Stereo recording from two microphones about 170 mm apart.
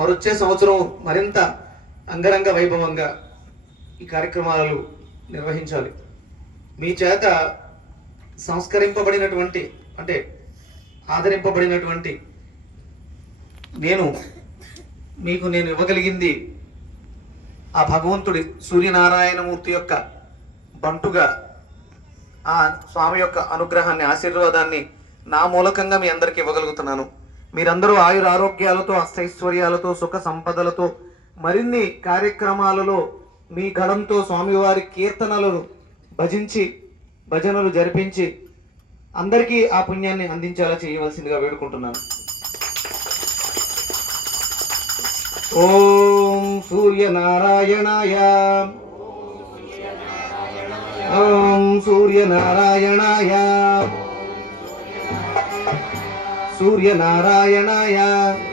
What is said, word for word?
మరి వచ్చే సంవత్సరం మరింత అంగరంగ వైభవంగా ఈ కార్యక్రమాలు నిర్వహించాలి. మీ చేత సంస్కరింపబడినటువంటి అంటే ఆదరింపబడినటువంటి నేను మీకు నేను ఇవ్వగలిగింది ఆ భగవంతుడి సూర్యనారాయణమూర్తి యొక్క బంటుగా ఆ స్వామి యొక్క అనుగ్రహాన్ని ఆశీర్వాదాన్ని నా మూలకంగా మీ అందరికీ ఇవ్వగలుగుతున్నాను. మీరందరూ ఆయుర ఆరోగ్యాలతో అష్టైశ్వర్యాలతో సుఖ సంపదలతో మరిన్ని కార్యక్రమాలలో మీ గళంతో స్వామివారి కీర్తనలను భజించి భజనలు జరిపించి అందరికీ ఆ పుణ్యాన్ని అందించేలా చేయవలసిందిగా వేడుకుంటున్నాను. ఓం సూర్యనారాయణాయ ఓం సూర్యనారాయణాయ సూర్యనారాయణాయ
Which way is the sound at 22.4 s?
25° left (ahead or behind).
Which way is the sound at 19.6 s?
40° left (ahead or behind).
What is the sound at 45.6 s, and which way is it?
A man's voice, 50° left (ahead or behind).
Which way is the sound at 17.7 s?
50° left (ahead or behind).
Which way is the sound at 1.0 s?
55° right (ahead or behind).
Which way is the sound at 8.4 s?
55° right (ahead or behind).